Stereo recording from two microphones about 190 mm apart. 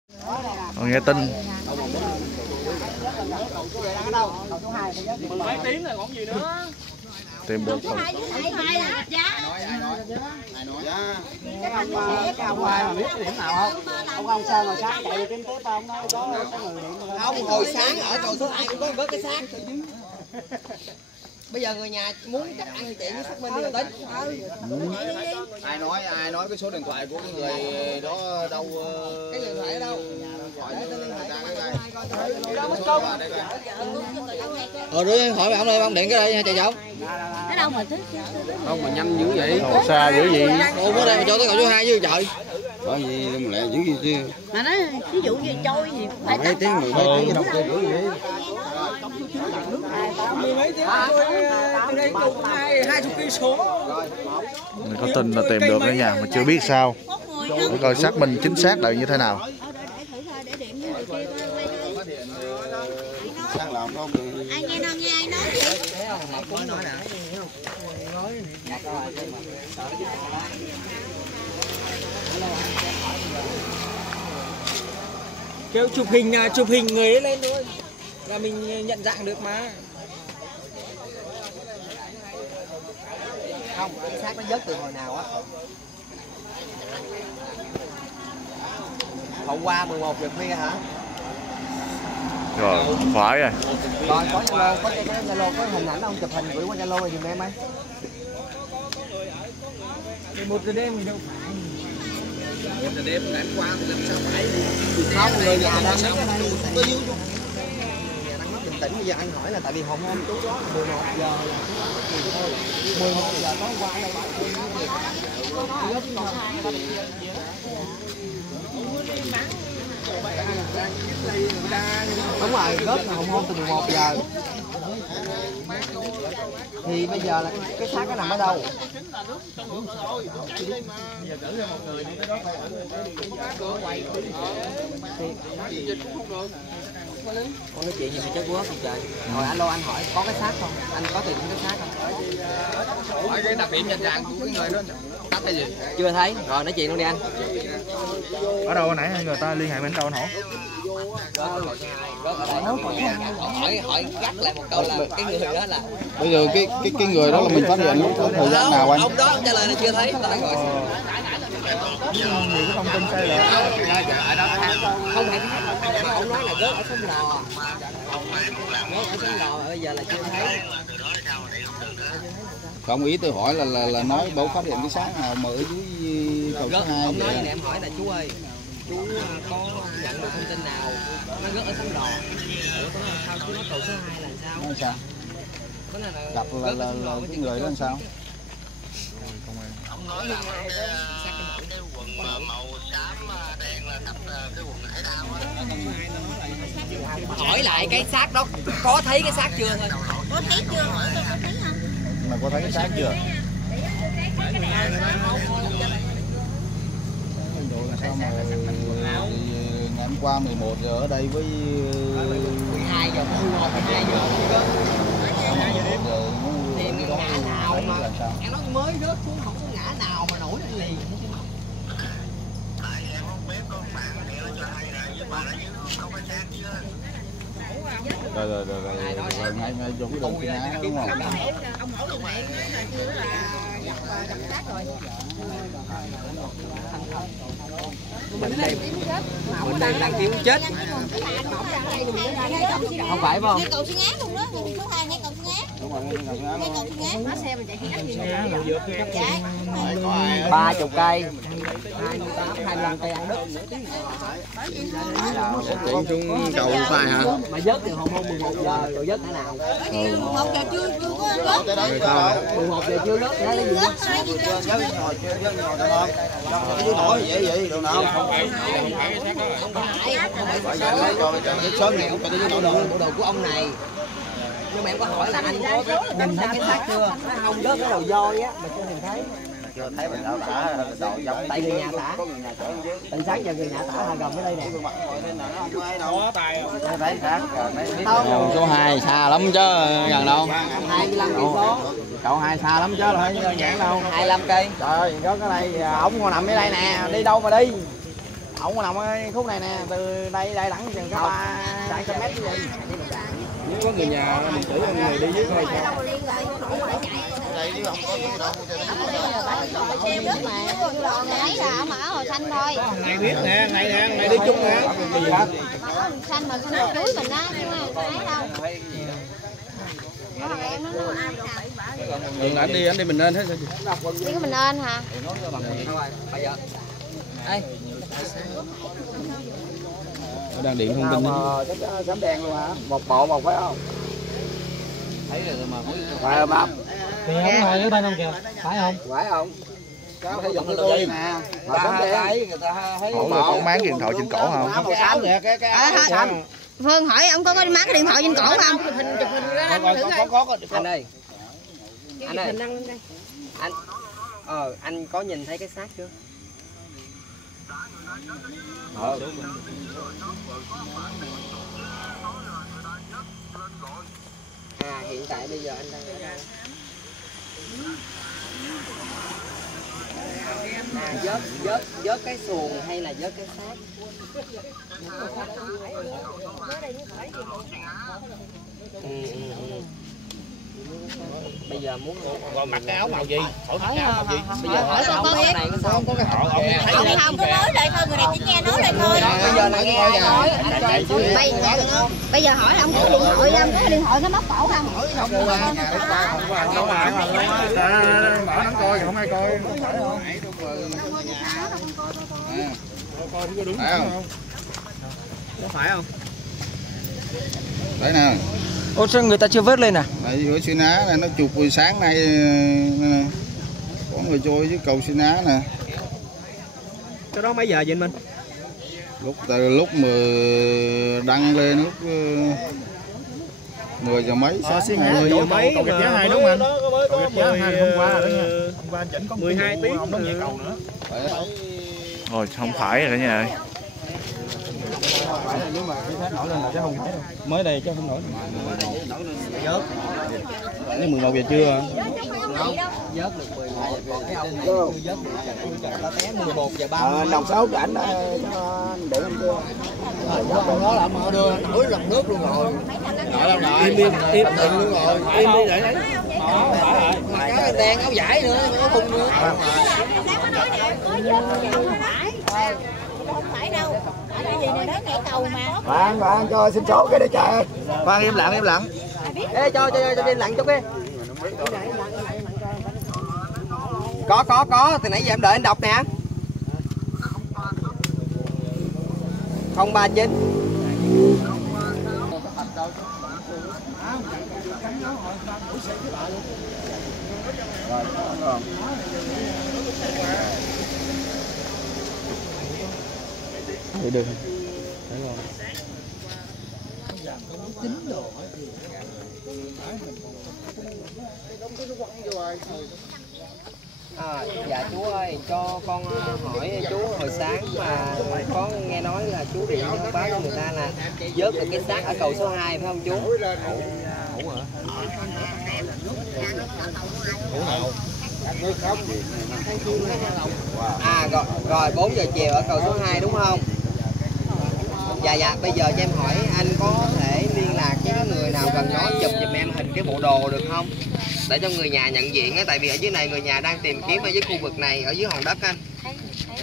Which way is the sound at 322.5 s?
65° left (ahead or behind).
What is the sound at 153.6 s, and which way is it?
Speech, 40° right (ahead or behind).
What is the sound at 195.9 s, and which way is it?
Speech, 55° right (ahead or behind).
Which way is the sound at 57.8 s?
10° left (ahead or behind).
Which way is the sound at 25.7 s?
70° left (ahead or behind).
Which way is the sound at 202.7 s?
60° right (ahead or behind).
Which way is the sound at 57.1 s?
30° right (ahead or behind).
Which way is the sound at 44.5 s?
60° left (ahead or behind).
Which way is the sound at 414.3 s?
65° right (ahead or behind).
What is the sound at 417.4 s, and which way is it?
Speech, 60° left (ahead or behind).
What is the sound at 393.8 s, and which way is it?
Speech, 40° right (ahead or behind).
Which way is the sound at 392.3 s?
70° right (ahead or behind).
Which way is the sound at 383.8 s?
35° right (ahead or behind).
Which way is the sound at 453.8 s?
55° right (ahead or behind).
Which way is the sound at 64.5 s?
65° left (ahead or behind).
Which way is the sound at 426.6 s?
70° left (ahead or behind).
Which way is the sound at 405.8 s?
65° left (ahead or behind).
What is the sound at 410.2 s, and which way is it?
Speech, 65° right (ahead or behind).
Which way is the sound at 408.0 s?
60° right (ahead or behind).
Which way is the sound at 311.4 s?
15° right (ahead or behind).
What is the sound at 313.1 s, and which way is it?
Speech, 50° right (ahead or behind).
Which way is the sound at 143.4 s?
30° left (ahead or behind).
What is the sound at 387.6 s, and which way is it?
Speech, 5° right (ahead or behind).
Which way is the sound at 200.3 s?
70° right (ahead or behind).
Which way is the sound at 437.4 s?
40° left (ahead or behind).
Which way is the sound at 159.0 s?
50° right (ahead or behind).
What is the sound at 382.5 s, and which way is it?
Speech, 50° right (ahead or behind).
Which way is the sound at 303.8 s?
55° right (ahead or behind).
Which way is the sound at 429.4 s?
50° left (ahead or behind).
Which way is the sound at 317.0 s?
10° left (ahead or behind).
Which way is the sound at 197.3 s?
45° right (ahead or behind).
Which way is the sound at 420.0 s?
70° right (ahead or behind).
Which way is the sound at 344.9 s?
45° right (ahead or behind).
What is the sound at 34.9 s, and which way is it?
Speech, 45° right (ahead or behind).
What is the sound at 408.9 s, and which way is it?
Speech, 10° left (ahead or behind).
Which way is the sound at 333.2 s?
15° right (ahead or behind).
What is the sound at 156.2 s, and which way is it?
Speech, 35° left (ahead or behind).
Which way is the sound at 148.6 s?
15° right (ahead or behind).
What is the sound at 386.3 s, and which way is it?
Speech, 55° right (ahead or behind).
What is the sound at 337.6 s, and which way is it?
Speech, 25° left (ahead or behind).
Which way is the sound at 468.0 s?
20° left (ahead or behind).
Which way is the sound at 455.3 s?
40° right (ahead or behind).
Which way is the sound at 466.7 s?
15° right (ahead or behind).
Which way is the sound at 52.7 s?
65° left (ahead or behind).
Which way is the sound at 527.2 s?
10° right (ahead or behind).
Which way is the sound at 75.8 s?
70° right (ahead or behind).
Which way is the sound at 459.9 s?
65° left (ahead or behind).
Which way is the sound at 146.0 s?
10° right (ahead or behind).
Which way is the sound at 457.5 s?
50° left (ahead or behind).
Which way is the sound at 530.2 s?
10° right (ahead or behind).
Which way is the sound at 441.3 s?
55° left (ahead or behind).